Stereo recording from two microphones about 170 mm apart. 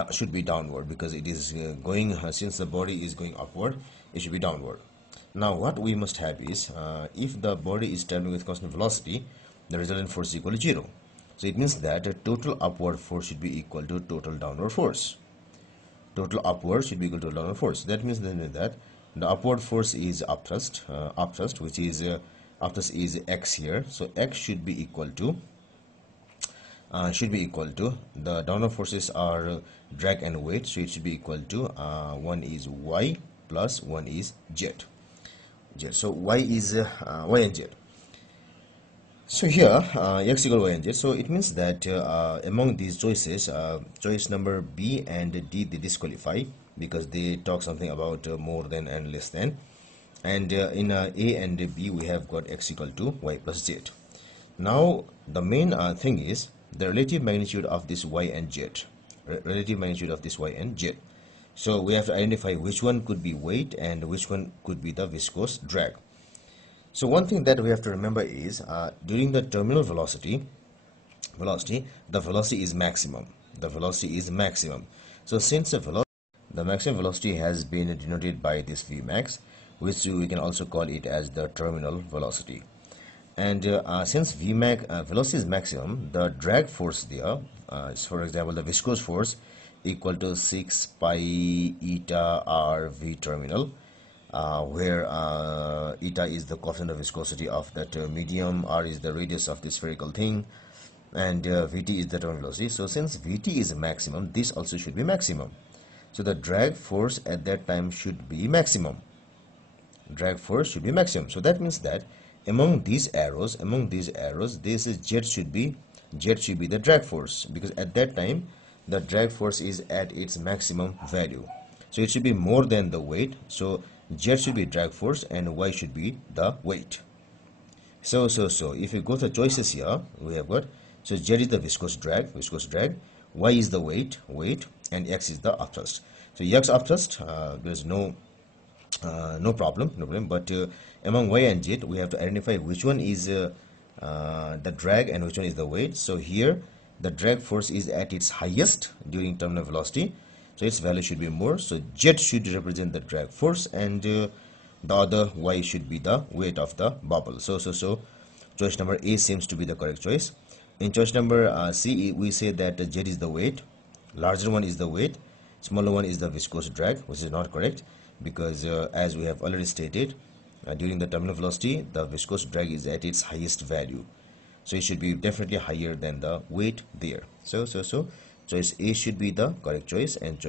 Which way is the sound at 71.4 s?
40° left (ahead or behind).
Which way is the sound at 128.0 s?
45° left (ahead or behind).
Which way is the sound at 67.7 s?
20° left (ahead or behind).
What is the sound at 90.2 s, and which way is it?
Speech, 30° left (ahead or behind).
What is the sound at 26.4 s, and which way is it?
Speech, 35° left (ahead or behind).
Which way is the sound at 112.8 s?
35° left (ahead or behind).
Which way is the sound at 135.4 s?
35° left (ahead or behind).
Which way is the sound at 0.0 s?
35° left (ahead or behind).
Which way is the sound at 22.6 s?
35° left (ahead or behind).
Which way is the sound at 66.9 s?
35° left (ahead or behind).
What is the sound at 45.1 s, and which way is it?
Speech, 45° left (ahead or behind).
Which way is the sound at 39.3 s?
35° left (ahead or behind).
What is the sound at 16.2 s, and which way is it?
Speech, 35° left (ahead or behind).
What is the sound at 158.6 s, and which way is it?
Speech, 40° left (ahead or behind).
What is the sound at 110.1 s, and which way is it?
Speech, 30° left (ahead or behind).